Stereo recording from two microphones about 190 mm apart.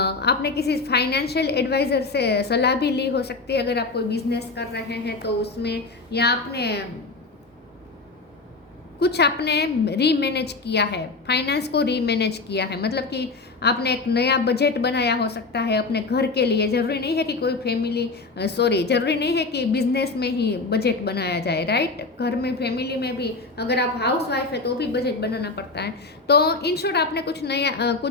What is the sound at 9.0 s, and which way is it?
A woman's voice, 60° left (ahead or behind).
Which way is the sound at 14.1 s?
60° left (ahead or behind).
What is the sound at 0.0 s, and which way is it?
A woman's voice, 60° left (ahead or behind).